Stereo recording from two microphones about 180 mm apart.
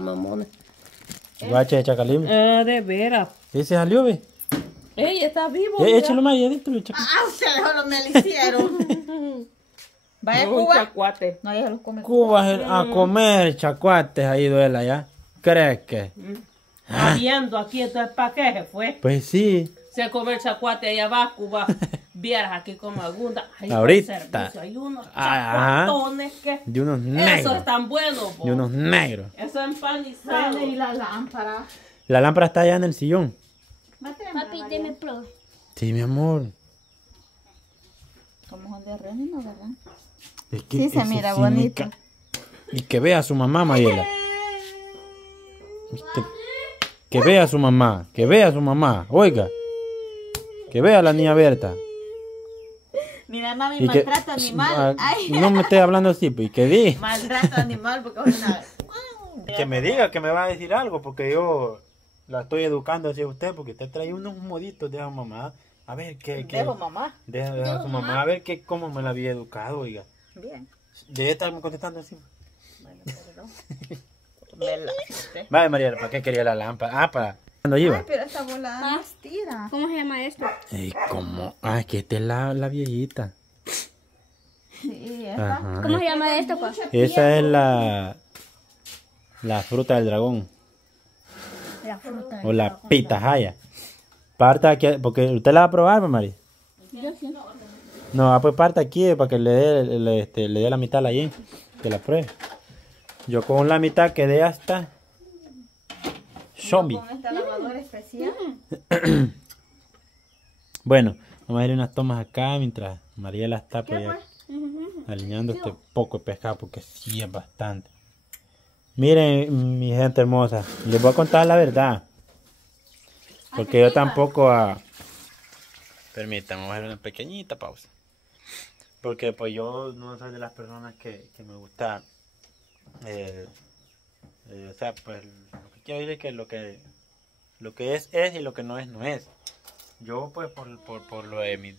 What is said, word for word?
Mamón. Guacha, echa calim. Eh, de veras. ¿Ese salió, ve? Ey, está vivo. Eh, échalo más ahí adentro. Ah, ustedes solo me lo hicieron. Vaya no, Cuba. Chacuate. No, ya los come. Cuba es a comer chacuates ahí duela ya. ¿Crees que? Mm. Ah. Viendo aquí, entonces, ¿para qué se fue? Pues sí. Se come el chacuate allá abajo, Cuba. Vieras aquí como alguna. Hay ahorita. Hay unos chacuatones que. De unos negros. Esos están buenos, bo. De unos negros. Eso empanizado. Y la lámpara. La lámpara está allá en el sillón. Papi, deme pro. Sí, mi amor. Como son de régimen, ¿verdad? Es que sí, se mira bonito. Y que vea a su mamá, Mayela. Que, que vea a su mamá. Que vea a su mamá. Oiga. Que vea a la niña Berta. Mira, mami, y maltrato que, animal. Ay. No me esté hablando así, pues. Y que diga. Maltrato animal, porque es una... Que me diga que me va a decir algo, porque yo la estoy educando hacia usted, porque usted trae unos moditos de su mamá. A ver qué. qué dejo mamá. Deja, deja a su mamá. mamá. A ver qué, cómo me la había educado, oiga. Bien. Debe estarme contestando así. Bueno, perdón. Me la asusté. Vale, María, ¿para qué quería la lámpara? Ah, para. ¿Cuándo iba? Ay, pero esta bola ah, no estira. ¿Cómo se llama esto? Ay, ¿cómo? Ah, que esta es la, la viejita. Sí, esta. Ajá. ¿Cómo se llama esto, pues? Esa es la... La fruta del dragón. La fruta del O la dragón. Pitahaya. Parta aquí, porque usted la va a probar, María. Yo sí. No, pues parta aquí para que le dé, le, este, le dé la mitad allí. Que la pruebe. Yo con la mitad quedé hasta... Zombie. Con esta lavadora especial. Bueno, vamos a hacer unas tomas acá mientras Mariela está pues, ya, alineando este poco de pescado porque sí es bastante. Miren, mi gente hermosa, les voy a contar la verdad. Porque yo tampoco... A... Permítanme, vamos a hacer una pequeñita pausa. Porque pues yo no soy de las personas que, que me gusta... Eh, eh, o sea, pues... Quiero decir que lo que lo que es es y lo que no es no es. Yo pues por, por, por lo de mis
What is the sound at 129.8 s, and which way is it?
Speech, 15° right (ahead or behind).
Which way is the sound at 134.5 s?
5° right (ahead or behind).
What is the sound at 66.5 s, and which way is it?
Speech, 10° right (ahead or behind).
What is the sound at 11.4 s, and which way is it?
Speech, 55° left (ahead or behind).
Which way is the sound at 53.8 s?
10° right (ahead or behind).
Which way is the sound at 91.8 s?
10° left (ahead or behind).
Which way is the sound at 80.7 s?
Centre (ahead or behind).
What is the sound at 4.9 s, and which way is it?
A woman's voice, 30° left (ahead or behind).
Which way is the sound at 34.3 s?
25° left (ahead or behind).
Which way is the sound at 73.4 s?
15° left (ahead or behind).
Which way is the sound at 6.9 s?
75° left (ahead or behind).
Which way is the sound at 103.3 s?
Centre (ahead or behind).